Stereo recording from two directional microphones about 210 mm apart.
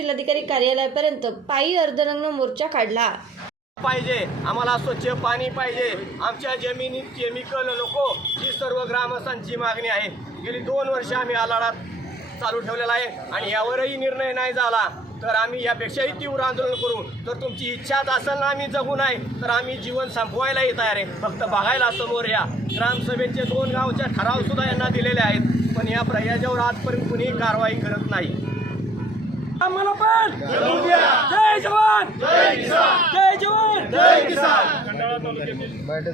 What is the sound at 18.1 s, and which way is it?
Speech, centre (ahead or behind).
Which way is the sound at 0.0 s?
25° right (ahead or behind).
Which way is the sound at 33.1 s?
30° left (ahead or behind).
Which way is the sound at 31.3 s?
5° left (ahead or behind).